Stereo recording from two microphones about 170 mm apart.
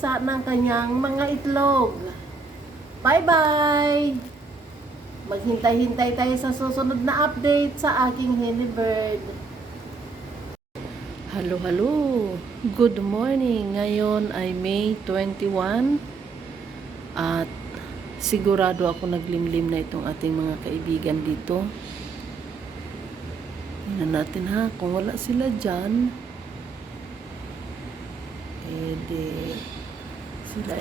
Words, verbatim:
sa ng kanyang mga itlog. Bye-bye! Maghintay-hintay tayo sa susunod na update sa aking Hinibird. Hello, hello! Good morning! Ngayon ay May twenty-one at sigurado ako naglimlim na itong ating mga kaibigan dito. Tingnan natin ha, kung wala sila dyan, eh di, sila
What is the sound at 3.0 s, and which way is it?
A woman's voice, 15° right (ahead or behind).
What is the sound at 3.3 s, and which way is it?
Speech, 25° right (ahead or behind).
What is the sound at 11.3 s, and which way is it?
Speech, centre (ahead or behind).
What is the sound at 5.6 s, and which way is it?
Speech, 20° right (ahead or behind).